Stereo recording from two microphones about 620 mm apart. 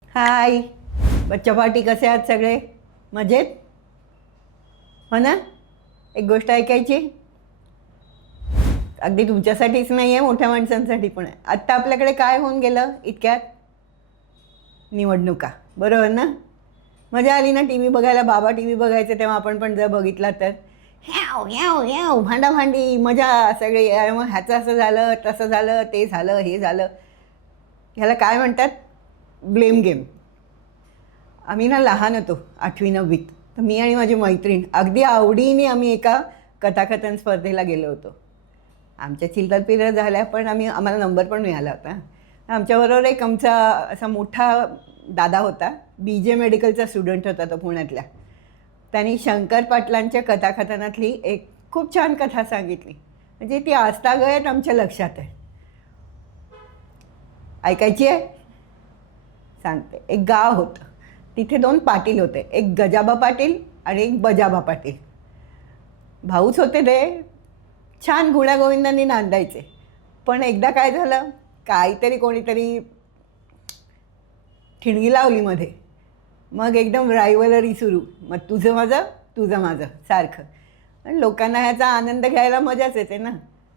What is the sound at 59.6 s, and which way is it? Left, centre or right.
A woman's voice, right.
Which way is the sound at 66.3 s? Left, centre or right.
Right.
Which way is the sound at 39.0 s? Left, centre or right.
Right.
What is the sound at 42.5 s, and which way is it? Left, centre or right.
A woman's voice, right.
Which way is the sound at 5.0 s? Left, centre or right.
Right.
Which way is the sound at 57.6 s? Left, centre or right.
Right.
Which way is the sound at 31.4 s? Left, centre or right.
Right.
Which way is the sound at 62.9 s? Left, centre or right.
Right.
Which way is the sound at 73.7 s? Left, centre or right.
Right.